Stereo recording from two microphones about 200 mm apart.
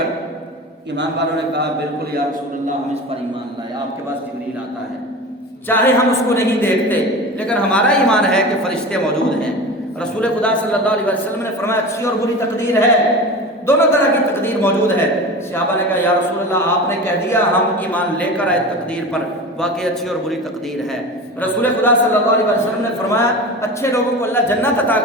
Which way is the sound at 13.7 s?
10° left (ahead or behind).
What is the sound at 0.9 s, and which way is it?
Speech, 55° right (ahead or behind).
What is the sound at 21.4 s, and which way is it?
A man's voice, 10° left (ahead or behind).